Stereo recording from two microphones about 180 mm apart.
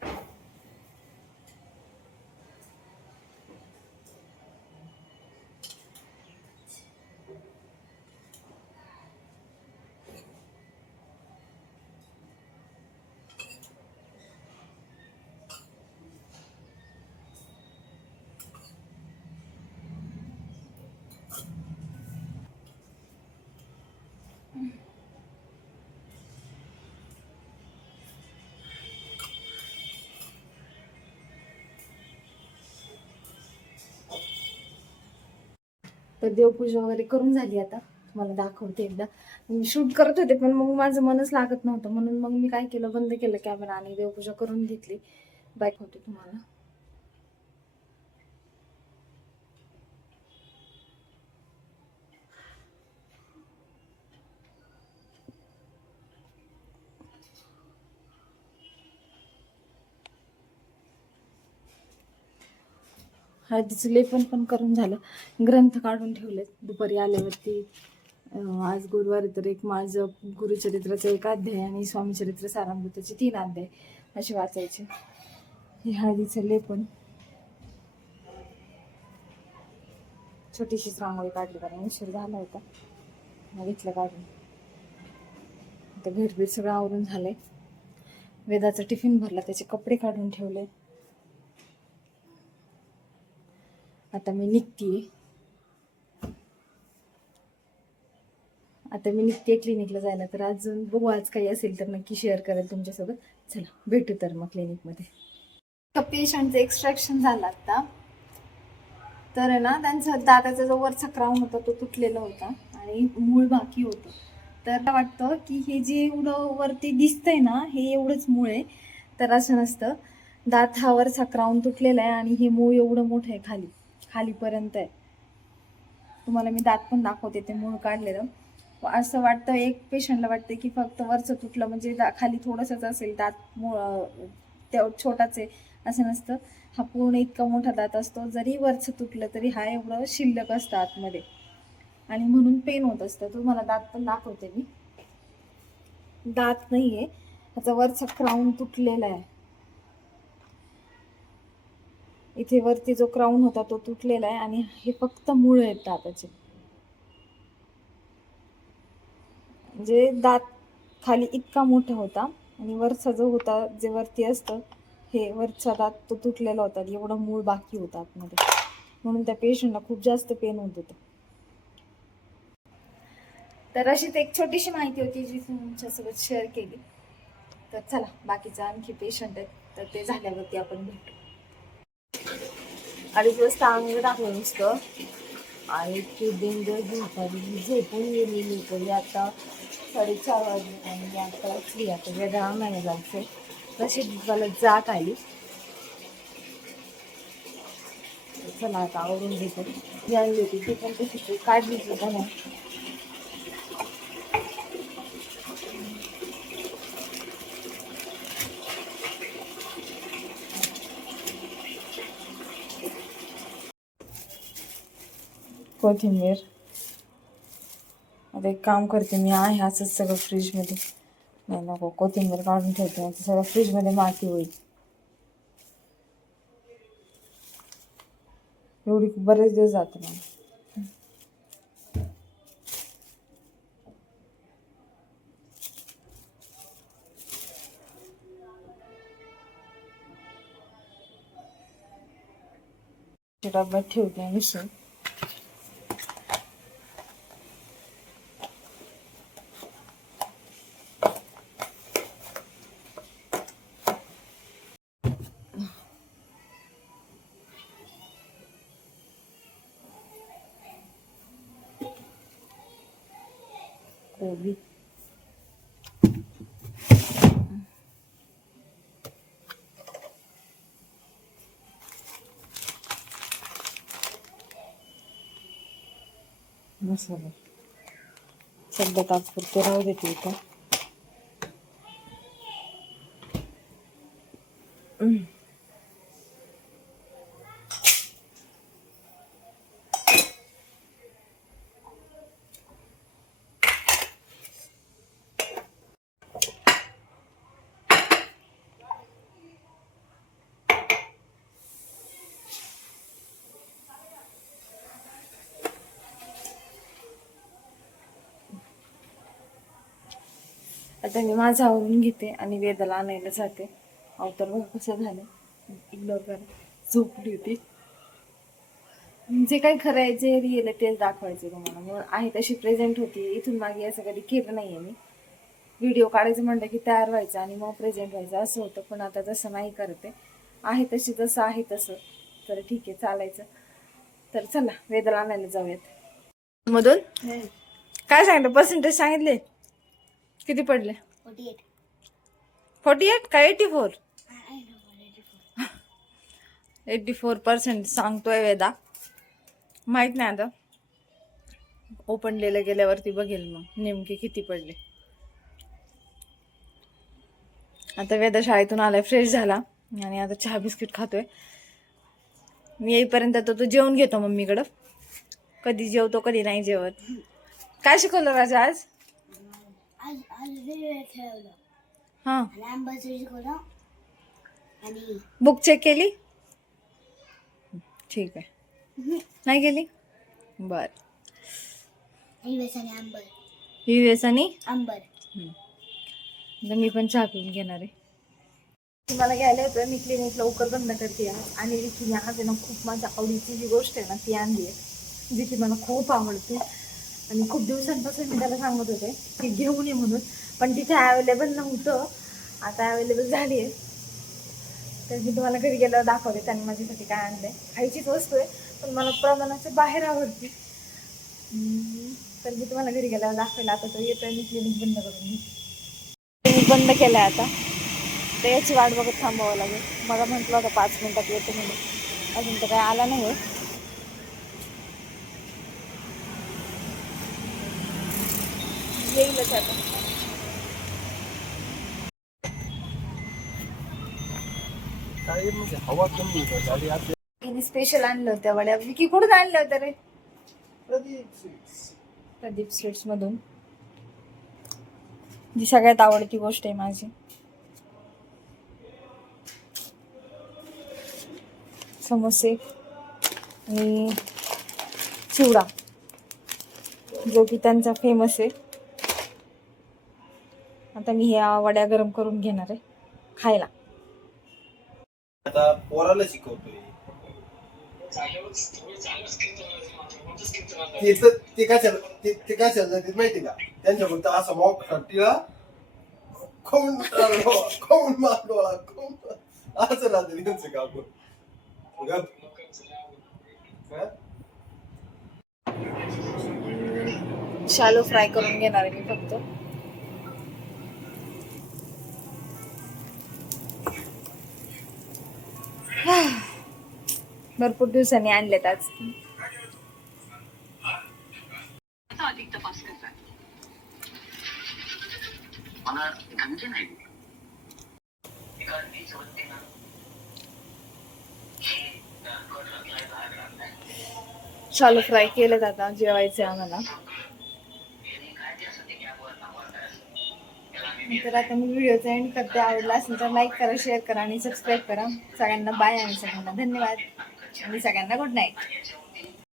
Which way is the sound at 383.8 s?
10° right (ahead or behind).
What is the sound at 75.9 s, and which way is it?
A woman's voice, centre (ahead or behind).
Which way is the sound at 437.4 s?
10° right (ahead or behind).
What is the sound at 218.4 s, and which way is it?
Speech, 10° right (ahead or behind).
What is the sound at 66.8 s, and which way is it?
Speech, 15° right (ahead or behind).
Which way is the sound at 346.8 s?
10° right (ahead or behind).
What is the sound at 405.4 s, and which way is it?
A woman's voice, 5° right (ahead or behind).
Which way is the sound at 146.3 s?
Centre (ahead or behind).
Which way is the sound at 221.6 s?
Centre (ahead or behind).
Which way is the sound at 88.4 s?
5° right (ahead or behind).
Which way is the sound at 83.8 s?
15° right (ahead or behind).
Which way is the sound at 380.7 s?
10° right (ahead or behind).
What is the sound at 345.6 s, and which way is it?
Dog, 10° right (ahead or behind).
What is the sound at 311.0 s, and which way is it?
A woman's voice, centre (ahead or behind).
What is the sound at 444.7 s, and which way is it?
Clicking, 10° right (ahead or behind).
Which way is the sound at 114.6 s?
15° right (ahead or behind).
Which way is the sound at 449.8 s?
15° right (ahead or behind).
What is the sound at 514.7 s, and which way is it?
A woman's voice, centre (ahead or behind).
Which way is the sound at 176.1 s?
10° right (ahead or behind).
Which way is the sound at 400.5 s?
5° right (ahead or behind).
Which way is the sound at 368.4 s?
20° right (ahead or behind).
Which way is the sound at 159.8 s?
Centre (ahead or behind).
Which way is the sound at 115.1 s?
15° right (ahead or behind).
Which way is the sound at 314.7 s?
Centre (ahead or behind).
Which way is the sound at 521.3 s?
10° right (ahead or behind).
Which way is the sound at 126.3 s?
5° right (ahead or behind).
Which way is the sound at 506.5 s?
Centre (ahead or behind).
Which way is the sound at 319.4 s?
10° right (ahead or behind).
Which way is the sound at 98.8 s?
10° right (ahead or behind).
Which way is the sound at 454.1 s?
5° right (ahead or behind).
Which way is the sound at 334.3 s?
10° right (ahead or behind).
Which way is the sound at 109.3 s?
15° right (ahead or behind).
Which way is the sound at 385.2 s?
10° right (ahead or behind).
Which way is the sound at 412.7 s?
5° right (ahead or behind).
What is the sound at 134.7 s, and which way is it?
A woman's voice, centre (ahead or behind).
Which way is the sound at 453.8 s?
10° right (ahead or behind).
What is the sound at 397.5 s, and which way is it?
Speech, 5° right (ahead or behind).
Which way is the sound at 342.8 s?
10° right (ahead or behind).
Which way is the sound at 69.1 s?
10° right (ahead or behind).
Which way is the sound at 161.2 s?
Centre (ahead or behind).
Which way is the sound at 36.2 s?
5° right (ahead or behind).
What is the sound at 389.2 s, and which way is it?
Speech, 10° right (ahead or behind).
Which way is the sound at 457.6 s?
10° right (ahead or behind).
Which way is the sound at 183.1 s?
5° right (ahead or behind).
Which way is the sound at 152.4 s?
Centre (ahead or behind).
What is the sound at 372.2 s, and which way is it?
Speech, 10° right (ahead or behind).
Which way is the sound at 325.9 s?
10° right (ahead or behind).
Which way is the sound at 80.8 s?
10° right (ahead or behind).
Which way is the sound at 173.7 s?
10° right (ahead or behind).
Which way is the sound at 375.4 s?
15° right (ahead or behind).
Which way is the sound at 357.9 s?
5° right (ahead or behind).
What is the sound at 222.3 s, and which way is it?
Speech, 10° right (ahead or behind).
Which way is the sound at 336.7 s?
10° right (ahead or behind).